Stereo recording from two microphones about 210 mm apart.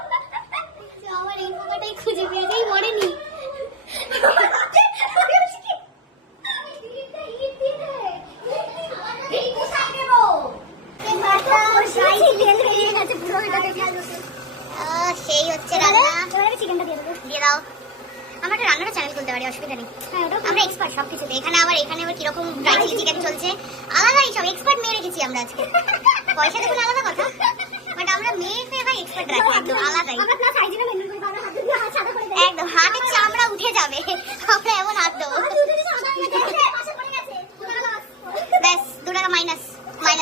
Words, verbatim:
আমার এই পোকাটাই খুঁজে পেয়েছেই মরেনি। সেই হচ্ছে রান্না, চিকেনটা দিয়ে দেবো, দিয়ে দাও। আমরা একটা রান্নার চ্যানেল খুলতে পারি, অসুবিধা নেই, আমরা এক্সপার্ট সব কিছুতে। এখানে আবার এখানে আবার কিরকম ড্রাই চিলি চিকেন চলছে, আলাদা সব এক্সপার্ট মেয়ে রেখেছি আমরা আজকে। পয়সা দেখুন আলাদা কথা, বাট আমরা মেয়ে মেয়ে ভাই এক্সপার্ট রাখি একদম আলাদাই। একদম হাতের চামড়া উঠে যাবে, আমরা এমন হাত দেবো, ব্যাস দু টাকা মাইনাস।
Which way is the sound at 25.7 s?
35° left (ahead or behind).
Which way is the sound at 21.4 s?
Centre (ahead or behind).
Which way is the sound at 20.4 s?
Centre (ahead or behind).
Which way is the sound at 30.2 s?
35° left (ahead or behind).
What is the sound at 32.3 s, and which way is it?
A woman's voice, 5° left (ahead or behind).